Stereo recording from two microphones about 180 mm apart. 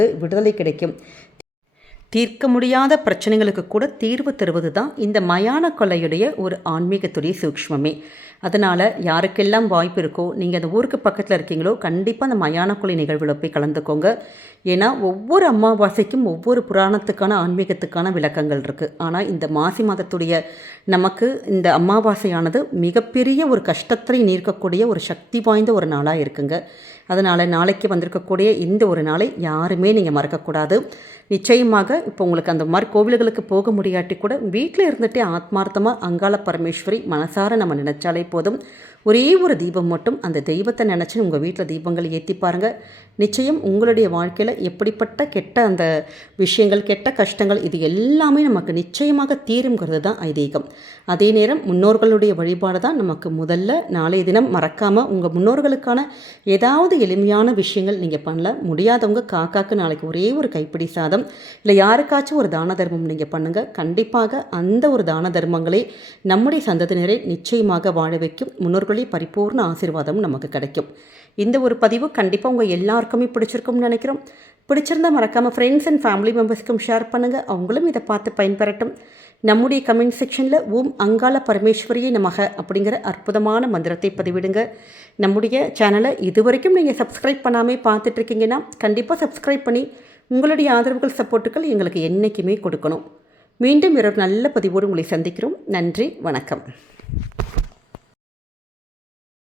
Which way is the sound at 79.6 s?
10° right (ahead or behind).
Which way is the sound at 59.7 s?
25° right (ahead or behind).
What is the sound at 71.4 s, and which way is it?
A woman's voice, 5° right (ahead or behind).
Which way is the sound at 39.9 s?
15° right (ahead or behind).